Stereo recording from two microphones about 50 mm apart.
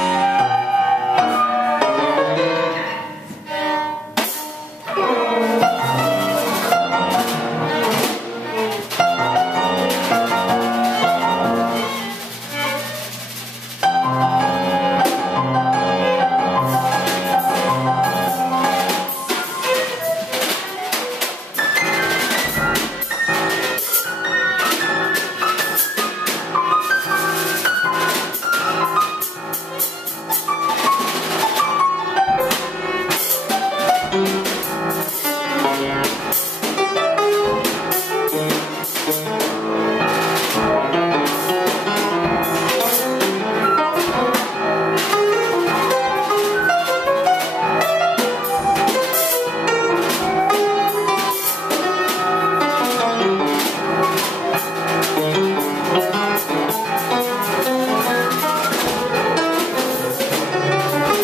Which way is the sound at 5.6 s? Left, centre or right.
Centre.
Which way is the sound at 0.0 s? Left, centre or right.
Centre.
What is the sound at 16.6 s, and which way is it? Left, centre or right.
Music, centre.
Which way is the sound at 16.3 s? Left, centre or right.
Right.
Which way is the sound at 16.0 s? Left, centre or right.
Centre.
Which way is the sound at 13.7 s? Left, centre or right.
Centre.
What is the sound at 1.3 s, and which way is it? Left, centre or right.
Music, centre.